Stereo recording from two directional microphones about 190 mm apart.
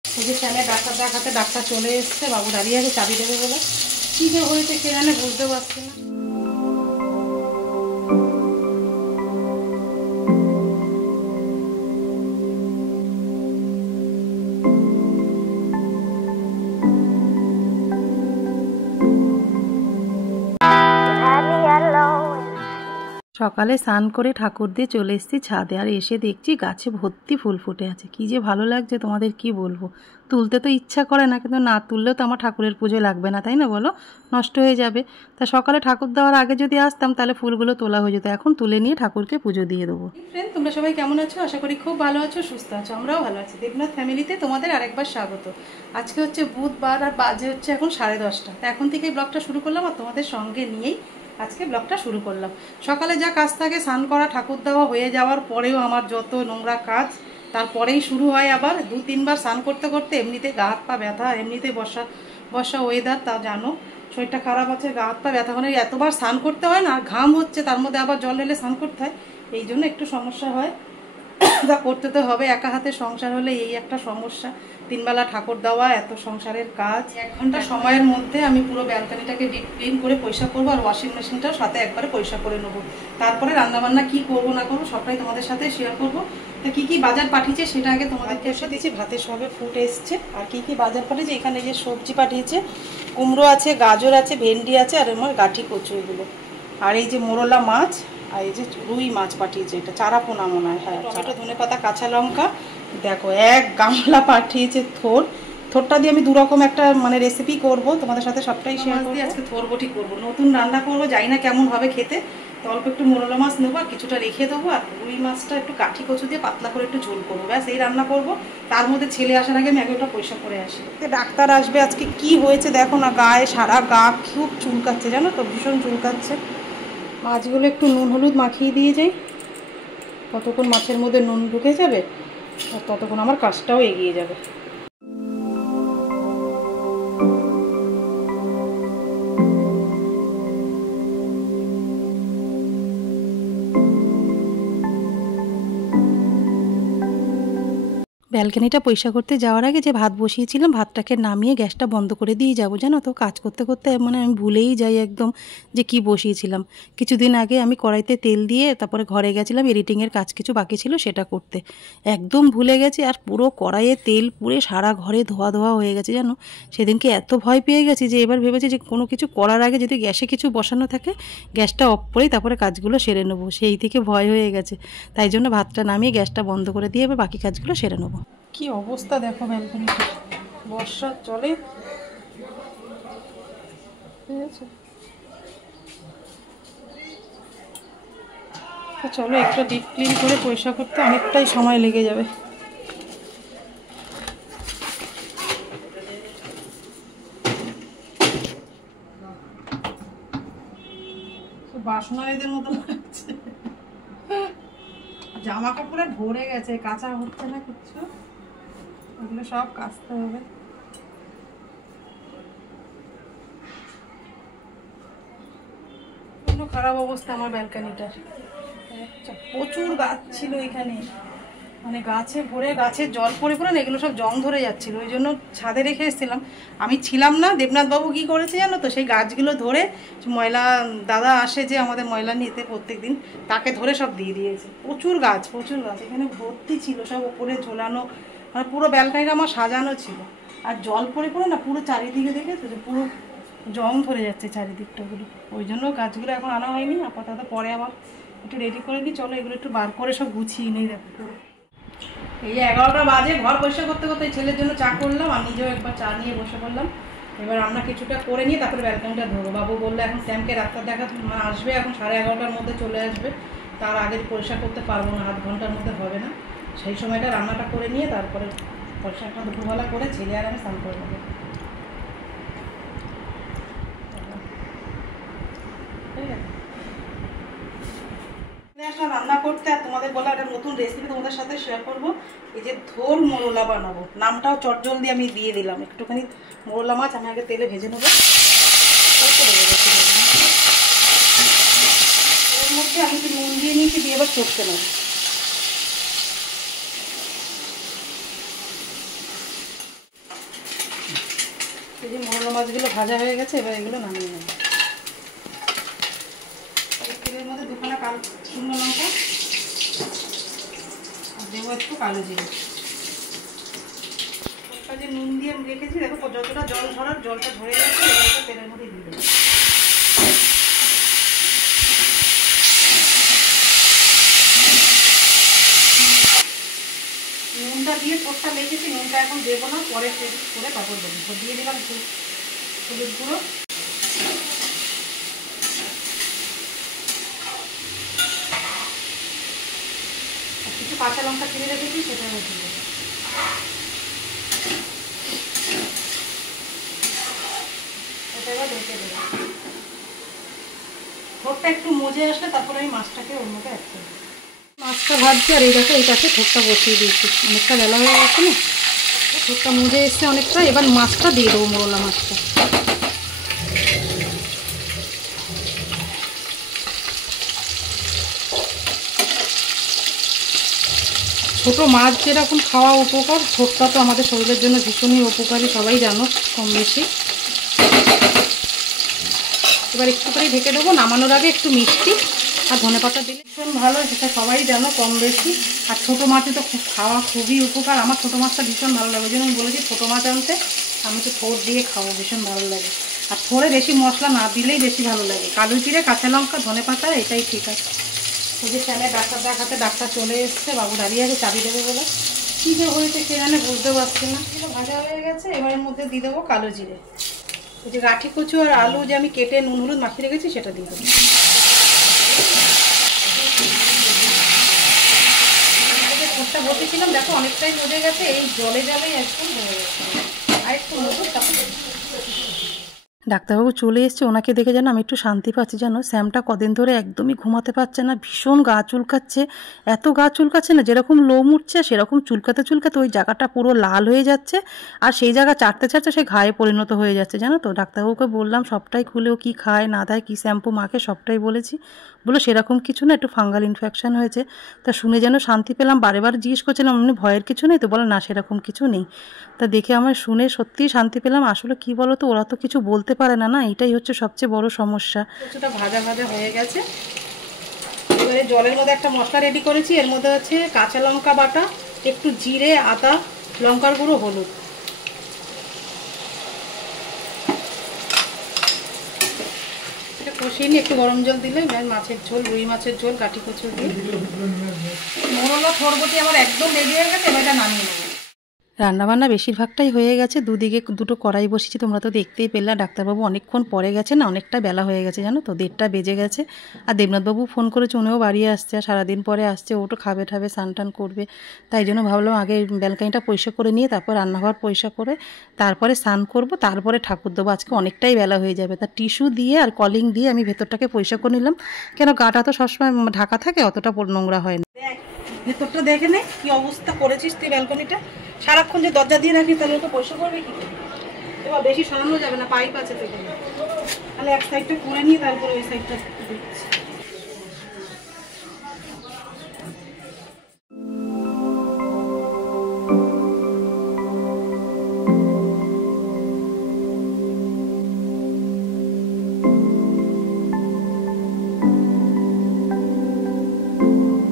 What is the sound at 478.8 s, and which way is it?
Speech, 20° left (ahead or behind).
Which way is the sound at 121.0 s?
10° right (ahead or behind).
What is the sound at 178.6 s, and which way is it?
A woman's voice, centre (ahead or behind).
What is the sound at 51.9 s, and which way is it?
A woman's voice, 5° right (ahead or behind).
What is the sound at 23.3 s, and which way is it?
A woman's voice, 10° left (ahead or behind).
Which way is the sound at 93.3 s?
5° right (ahead or behind).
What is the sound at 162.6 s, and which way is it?
Speech, 20° left (ahead or behind).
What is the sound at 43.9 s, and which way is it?
A woman's voice, centre (ahead or behind).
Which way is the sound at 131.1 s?
25° left (ahead or behind).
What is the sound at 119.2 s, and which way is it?
Speech, 5° left (ahead or behind).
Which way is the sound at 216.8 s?
10° left (ahead or behind).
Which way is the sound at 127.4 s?
20° left (ahead or behind).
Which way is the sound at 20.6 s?
Centre (ahead or behind).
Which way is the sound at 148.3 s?
25° left (ahead or behind).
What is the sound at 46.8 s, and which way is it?
A woman's voice, centre (ahead or behind).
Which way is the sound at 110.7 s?
Centre (ahead or behind).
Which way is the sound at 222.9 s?
Centre (ahead or behind).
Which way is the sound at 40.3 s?
Centre (ahead or behind).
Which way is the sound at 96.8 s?
5° right (ahead or behind).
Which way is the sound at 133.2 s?
15° left (ahead or behind).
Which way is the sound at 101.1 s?
Centre (ahead or behind).